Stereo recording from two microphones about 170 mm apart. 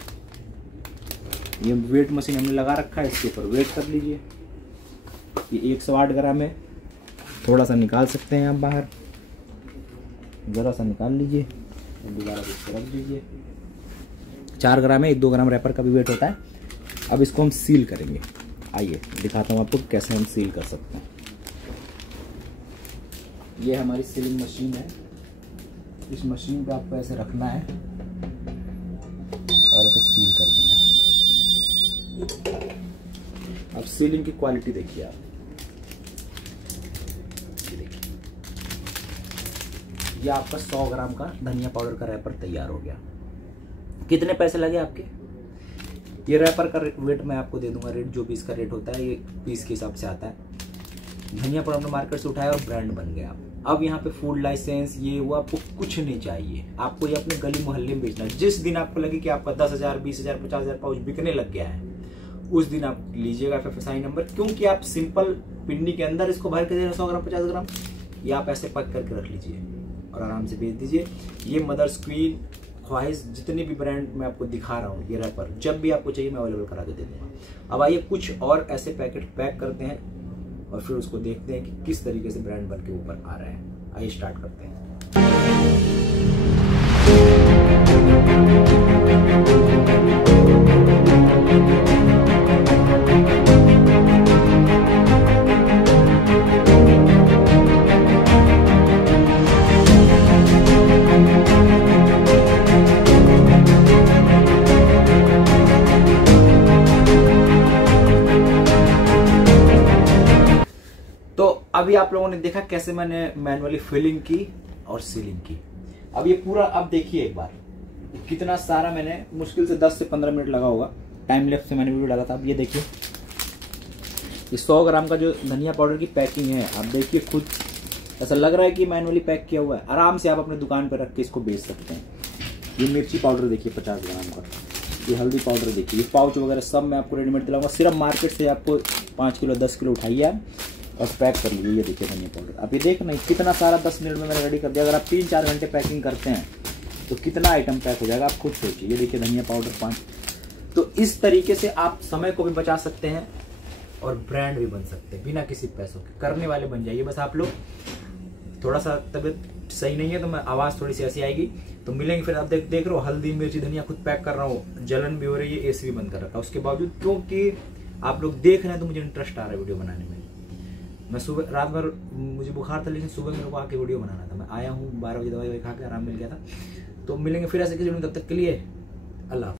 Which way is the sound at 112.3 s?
Centre (ahead or behind).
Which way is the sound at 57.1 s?
5° left (ahead or behind).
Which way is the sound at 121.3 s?
45° left (ahead or behind).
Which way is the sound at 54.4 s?
5° right (ahead or behind).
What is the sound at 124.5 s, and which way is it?
Speech, 25° left (ahead or behind).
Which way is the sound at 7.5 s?
90° left.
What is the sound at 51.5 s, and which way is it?
Speech, centre (ahead or behind).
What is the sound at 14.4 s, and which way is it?
Speech, 65° left (ahead or behind).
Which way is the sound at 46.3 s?
5° right (ahead or behind).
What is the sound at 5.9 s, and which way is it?
Speech, 40° left (ahead or behind).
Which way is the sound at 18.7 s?
50° left (ahead or behind).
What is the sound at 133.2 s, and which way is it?
Speech, 20° left (ahead or behind).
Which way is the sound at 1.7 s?
Centre (ahead or behind).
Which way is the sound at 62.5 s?
Centre (ahead or behind).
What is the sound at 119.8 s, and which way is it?
Speech, 30° left (ahead or behind).